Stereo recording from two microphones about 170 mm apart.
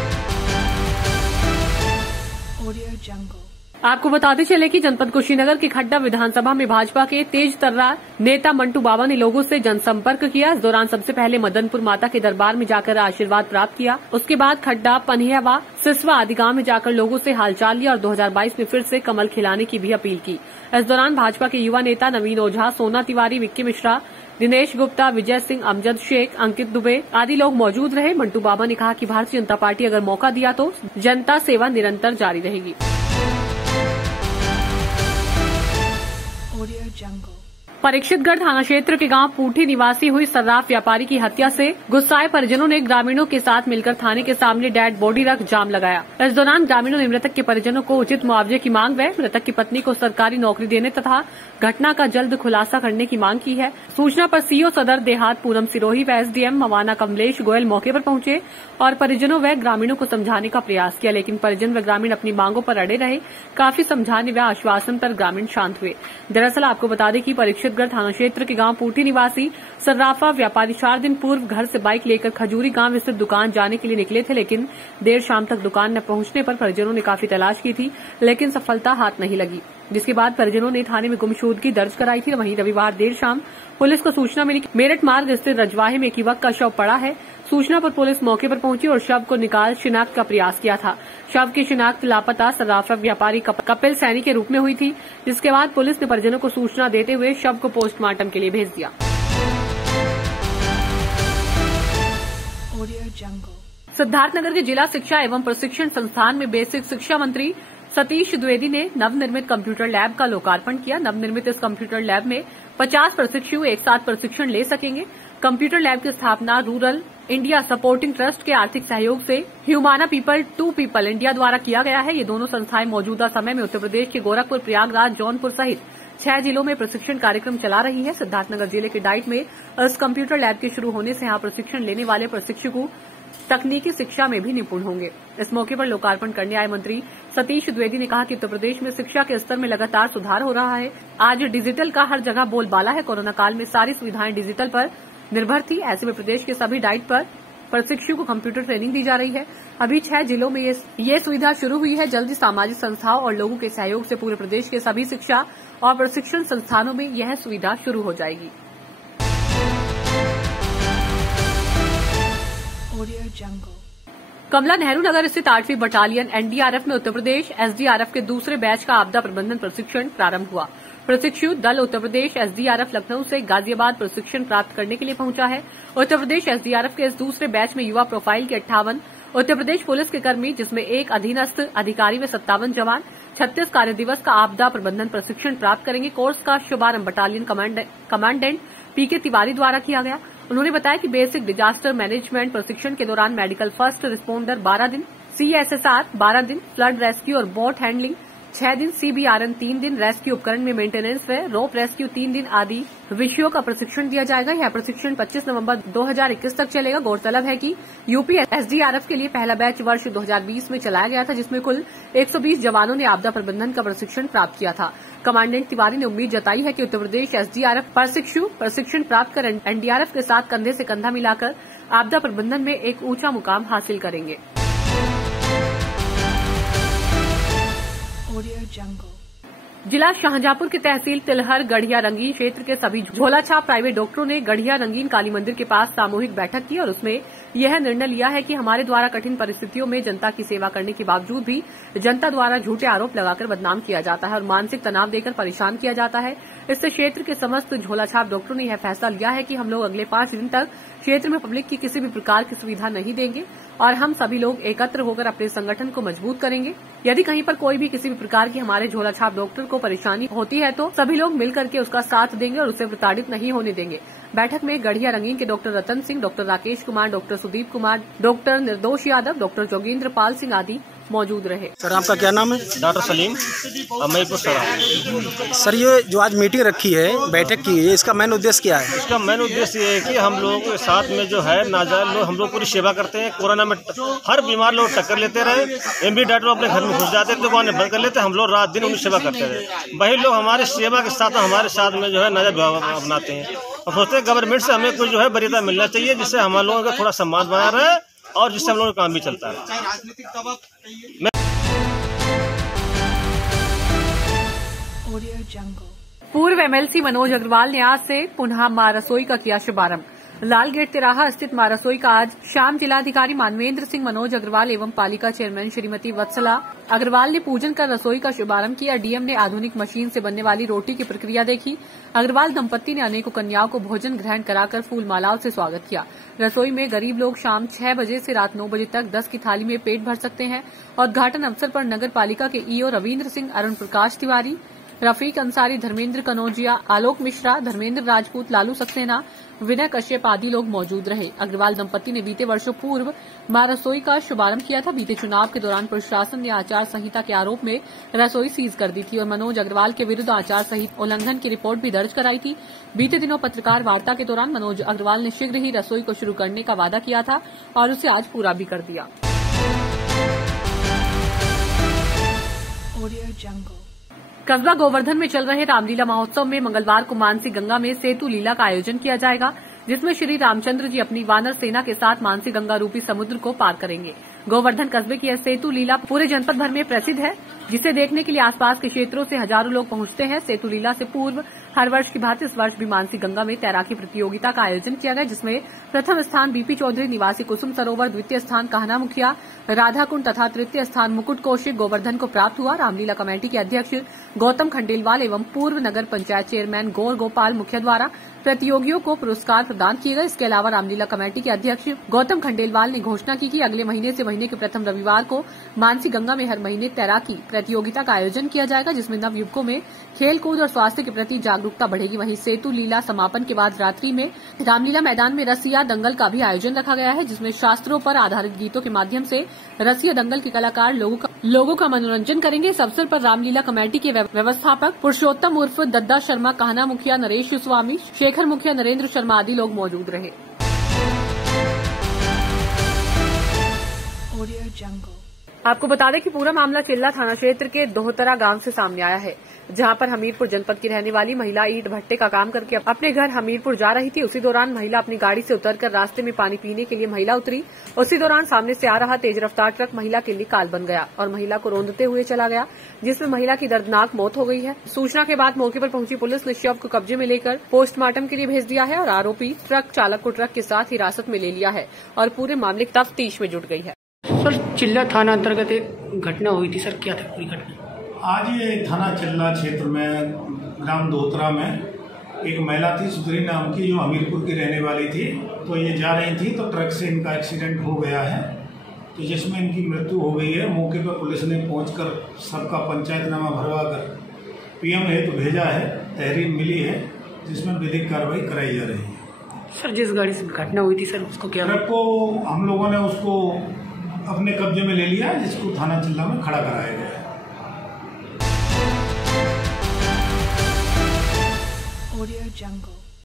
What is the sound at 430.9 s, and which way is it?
Music, centre (ahead or behind).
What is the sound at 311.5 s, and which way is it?
A woman's voice, 15° right (ahead or behind).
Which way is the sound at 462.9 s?
Centre (ahead or behind).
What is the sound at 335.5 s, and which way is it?
A woman's voice, 20° right (ahead or behind).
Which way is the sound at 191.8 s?
10° right (ahead or behind).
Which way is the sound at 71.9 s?
10° right (ahead or behind).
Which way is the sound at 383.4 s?
10° right (ahead or behind).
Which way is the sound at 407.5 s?
20° right (ahead or behind).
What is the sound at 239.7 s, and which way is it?
A woman's voice, 10° right (ahead or behind).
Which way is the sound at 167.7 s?
10° right (ahead or behind).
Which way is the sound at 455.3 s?
15° right (ahead or behind).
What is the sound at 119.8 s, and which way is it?
A woman's voice, 10° right (ahead or behind).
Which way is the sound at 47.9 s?
10° right (ahead or behind).